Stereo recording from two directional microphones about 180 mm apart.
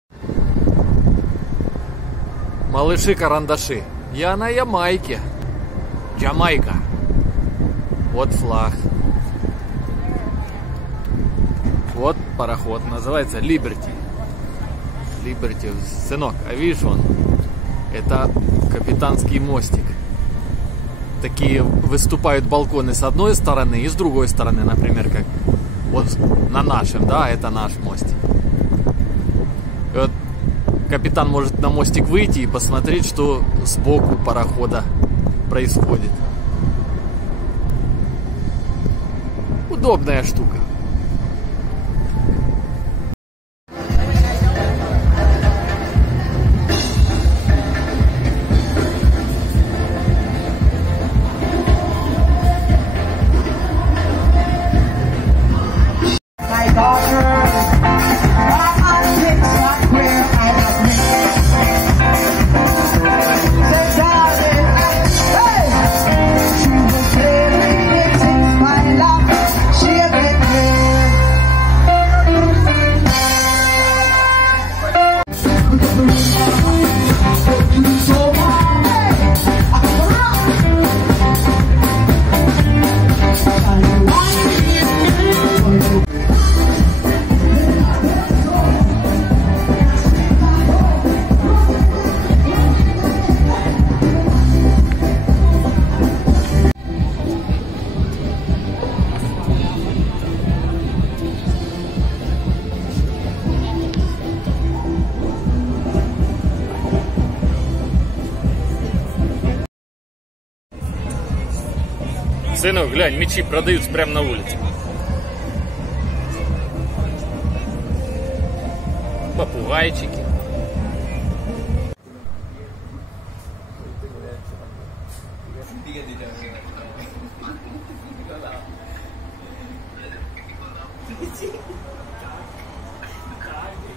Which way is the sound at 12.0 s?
Centre (ahead or behind).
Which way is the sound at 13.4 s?
Centre (ahead or behind).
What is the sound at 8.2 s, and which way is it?
A man's voice, centre (ahead or behind).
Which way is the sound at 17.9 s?
Centre (ahead or behind).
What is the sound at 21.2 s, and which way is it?
A man's voice, centre (ahead or behind).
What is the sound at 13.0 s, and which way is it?
Speech, 15° left (ahead or behind).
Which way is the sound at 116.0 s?
Centre (ahead or behind).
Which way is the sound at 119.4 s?
Centre (ahead or behind).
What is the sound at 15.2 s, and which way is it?
A man's voice, centre (ahead or behind).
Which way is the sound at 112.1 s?
5° left (ahead or behind).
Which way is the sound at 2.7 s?
Centre (ahead or behind).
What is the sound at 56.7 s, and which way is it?
Music, 15° right (ahead or behind).